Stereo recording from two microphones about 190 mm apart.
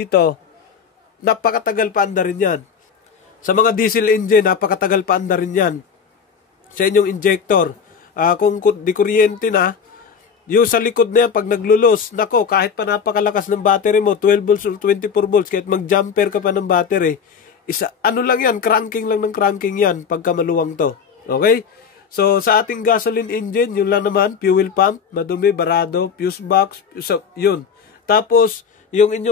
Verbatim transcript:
dito, napakatagal paanda rin yan. Sa mga diesel engine, napakatagal paanda rin yan. Sa inyong injector. Uh, kung di kuryente na, yung sa likod na yan, pag naglulos, nako, kahit pa napakalakas ng battery mo, twelve volts or twenty-four volts, kahit mag-jumper ka pa ng battery, isa, ano lang yan, cranking lang ng cranking yan, pagka maluwang to. Okay? So, sa ating gasoline engine, yun lang naman, fuel pump, madumi, barado, fuse box, yun. Tapos, yung inyong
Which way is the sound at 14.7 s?
45° left (ahead or behind).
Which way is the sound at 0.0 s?
55° left (ahead or behind).